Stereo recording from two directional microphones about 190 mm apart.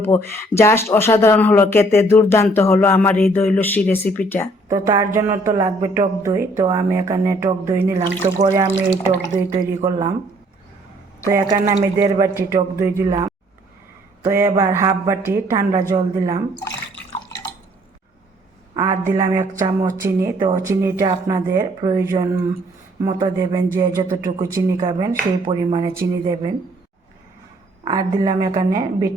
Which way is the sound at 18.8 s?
15° right (ahead or behind).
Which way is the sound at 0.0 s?
10° left (ahead or behind).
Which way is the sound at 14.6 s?
15° right (ahead or behind).